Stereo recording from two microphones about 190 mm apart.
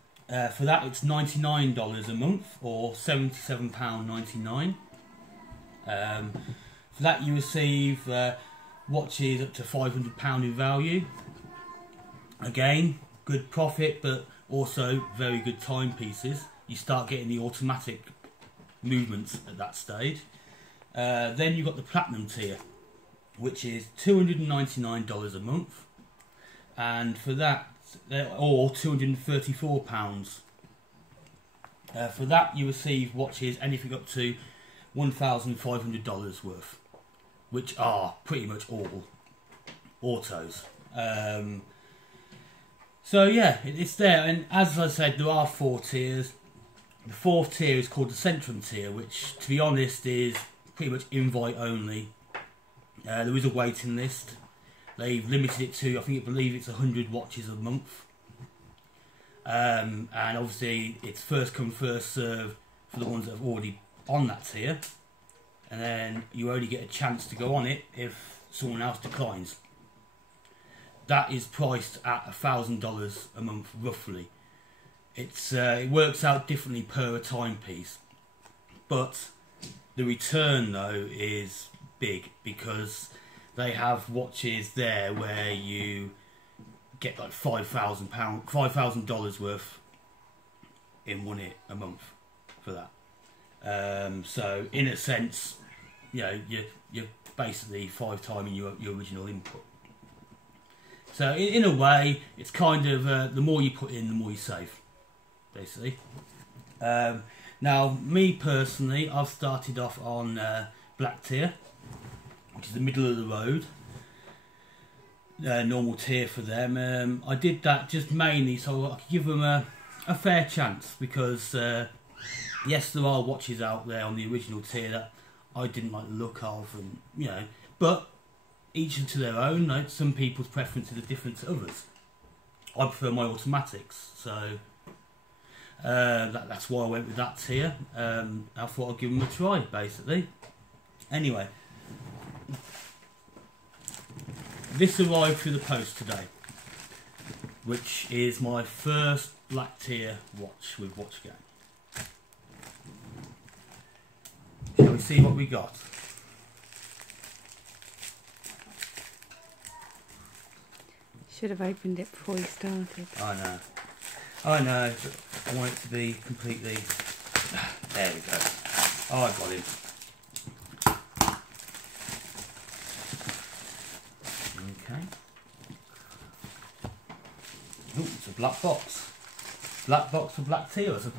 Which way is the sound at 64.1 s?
Centre (ahead or behind).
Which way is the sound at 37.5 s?
5° right (ahead or behind).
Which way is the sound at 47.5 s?
5° right (ahead or behind).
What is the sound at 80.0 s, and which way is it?
Speech, centre (ahead or behind).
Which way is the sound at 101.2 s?
5° right (ahead or behind).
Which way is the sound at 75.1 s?
5° right (ahead or behind).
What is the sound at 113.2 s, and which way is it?
Speech, centre (ahead or behind).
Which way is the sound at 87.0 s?
Centre (ahead or behind).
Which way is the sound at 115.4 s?
Centre (ahead or behind).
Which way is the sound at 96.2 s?
5° right (ahead or behind).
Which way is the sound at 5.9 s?
25° right (ahead or behind).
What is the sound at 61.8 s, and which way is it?
Speech, 5° right (ahead or behind).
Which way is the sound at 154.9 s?
10° right (ahead or behind).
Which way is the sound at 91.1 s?
Centre (ahead or behind).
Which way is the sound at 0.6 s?
Centre (ahead or behind).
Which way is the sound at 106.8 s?
10° right (ahead or behind).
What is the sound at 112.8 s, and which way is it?
Speech, 5° right (ahead or behind).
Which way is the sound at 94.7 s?
Centre (ahead or behind).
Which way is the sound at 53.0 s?
5° right (ahead or behind).